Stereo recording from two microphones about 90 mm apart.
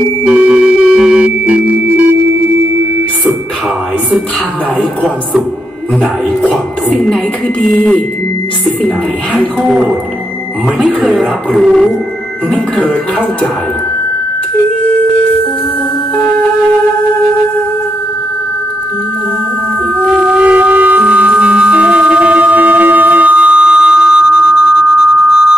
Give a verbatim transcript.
สุดท้ายสุดท้ายไหนความสุขไหนความทุกข์สิ่งไหนคือดีสิ่งไหนให้โทษไม่เคยรับรู้ไม่เคยเข้าใจ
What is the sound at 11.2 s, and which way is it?
Music, 10° left (ahead or behind).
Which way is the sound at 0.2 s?
10° right (ahead or behind).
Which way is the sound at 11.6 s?
5° right (ahead or behind).